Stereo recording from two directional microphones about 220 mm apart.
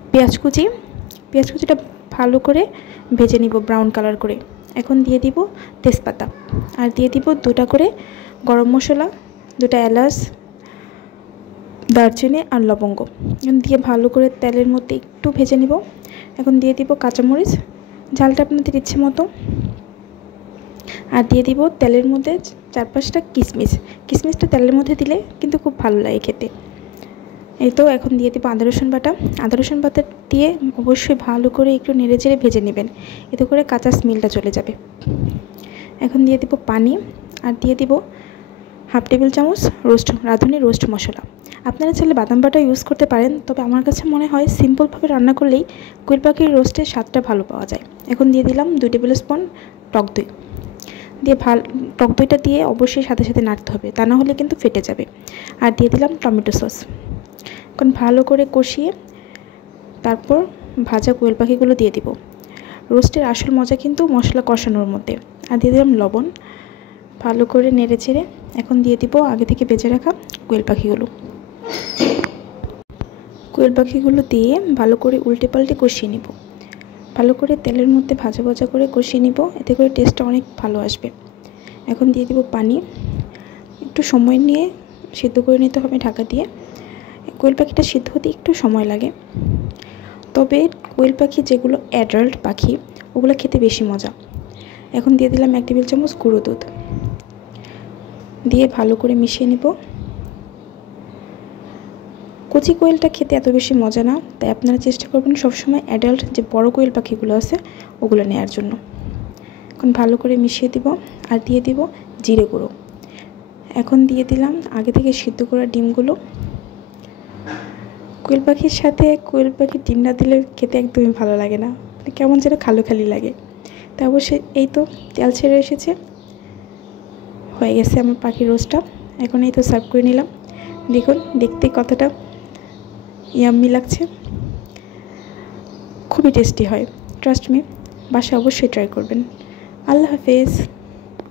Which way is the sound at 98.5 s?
35° left (ahead or behind).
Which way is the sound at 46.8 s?
45° left (ahead or behind).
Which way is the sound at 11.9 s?
50° left (ahead or behind).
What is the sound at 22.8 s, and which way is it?
Speech, 40° left (ahead or behind).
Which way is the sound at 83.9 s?
35° left (ahead or behind).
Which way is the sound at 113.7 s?
40° left (ahead or behind).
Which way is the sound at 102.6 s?
40° left (ahead or behind).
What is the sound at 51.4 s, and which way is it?
Speech, 50° left (ahead or behind).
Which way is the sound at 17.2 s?
50° left (ahead or behind).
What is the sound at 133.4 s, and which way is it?
A woman's voice, 45° left (ahead or behind).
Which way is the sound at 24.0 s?
45° left (ahead or behind).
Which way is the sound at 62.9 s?
45° left (ahead or behind).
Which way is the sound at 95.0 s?
40° left (ahead or behind).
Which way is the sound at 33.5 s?
45° left (ahead or behind).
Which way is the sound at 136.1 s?
45° left (ahead or behind).